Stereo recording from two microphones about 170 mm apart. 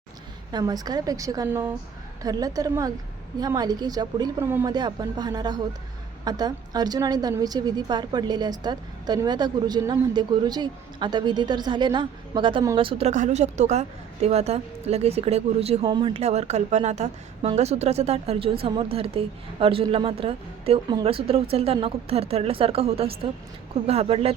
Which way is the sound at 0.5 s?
20° right (ahead or behind).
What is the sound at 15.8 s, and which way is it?
Speech, 25° right (ahead or behind).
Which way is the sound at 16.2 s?
40° right (ahead or behind).